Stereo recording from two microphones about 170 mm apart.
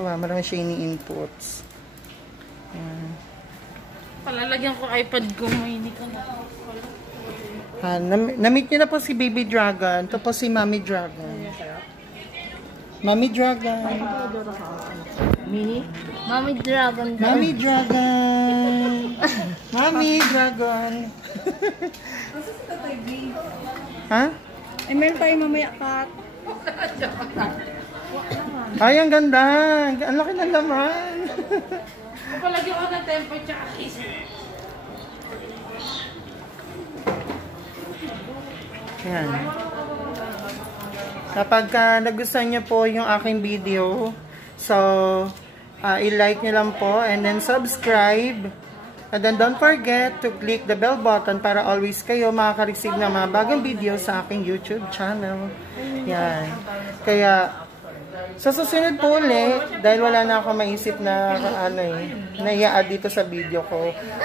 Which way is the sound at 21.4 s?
25° left (ahead or behind).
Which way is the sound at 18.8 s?
15° left (ahead or behind).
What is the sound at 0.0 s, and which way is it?
A woman's voice, 15° left (ahead or behind).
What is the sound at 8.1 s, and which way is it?
A woman's voice, 15° left (ahead or behind).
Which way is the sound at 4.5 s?
15° left (ahead or behind).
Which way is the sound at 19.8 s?
30° left (ahead or behind).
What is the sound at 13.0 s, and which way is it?
Speech, 35° left (ahead or behind).